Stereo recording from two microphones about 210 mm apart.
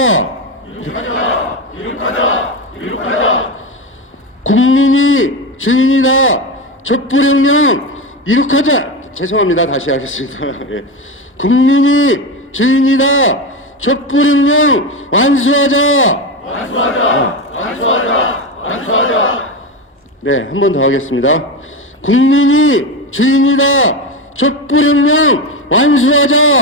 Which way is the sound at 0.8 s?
75° left (ahead or behind).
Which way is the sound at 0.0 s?
75° left (ahead or behind).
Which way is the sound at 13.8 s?
70° left (ahead or behind).